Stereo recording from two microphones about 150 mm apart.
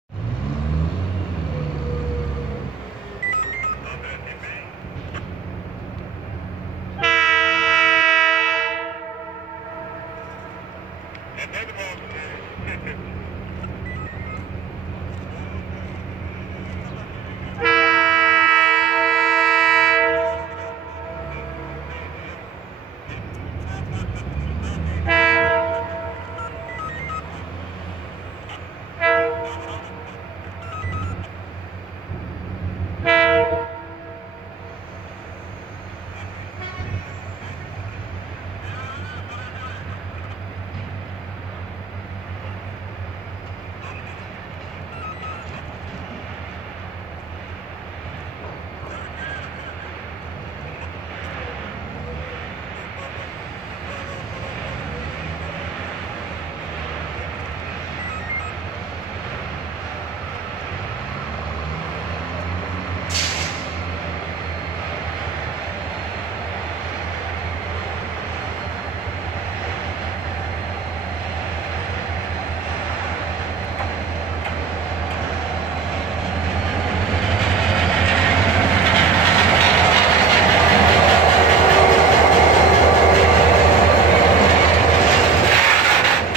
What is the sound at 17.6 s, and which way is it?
Train, centre (ahead or behind).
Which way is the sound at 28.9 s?
5° right (ahead or behind).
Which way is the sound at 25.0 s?
5° right (ahead or behind).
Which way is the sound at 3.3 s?
60° left (ahead or behind).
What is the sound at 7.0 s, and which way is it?
Train, centre (ahead or behind).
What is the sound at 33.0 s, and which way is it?
Train, centre (ahead or behind).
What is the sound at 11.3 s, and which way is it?
Quack, 60° left (ahead or behind).